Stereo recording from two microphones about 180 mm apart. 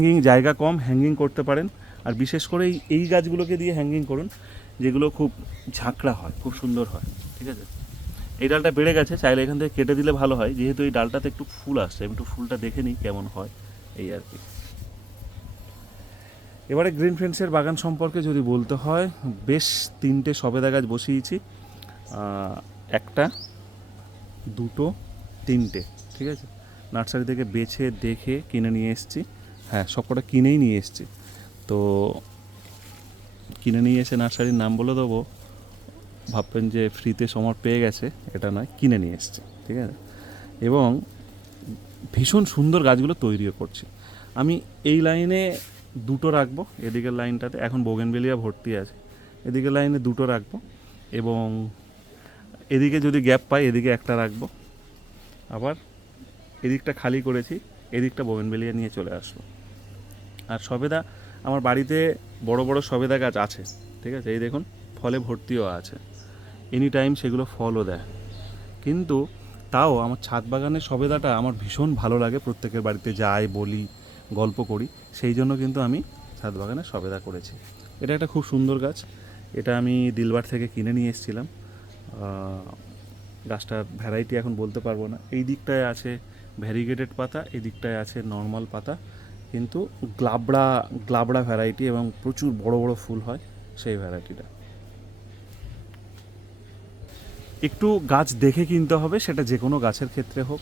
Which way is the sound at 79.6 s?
5° right (ahead or behind).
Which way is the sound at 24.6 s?
25° right (ahead or behind).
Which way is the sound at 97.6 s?
Centre (ahead or behind).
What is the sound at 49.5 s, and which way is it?
Speech, 20° right (ahead or behind).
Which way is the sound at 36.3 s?
35° right (ahead or behind).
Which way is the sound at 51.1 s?
10° right (ahead or behind).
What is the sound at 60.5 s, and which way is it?
Speech, 5° right (ahead or behind).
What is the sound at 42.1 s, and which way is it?
Speech, 30° right (ahead or behind).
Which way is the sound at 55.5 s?
5° left (ahead or behind).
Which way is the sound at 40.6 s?
25° right (ahead or behind).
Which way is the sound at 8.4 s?
5° right (ahead or behind).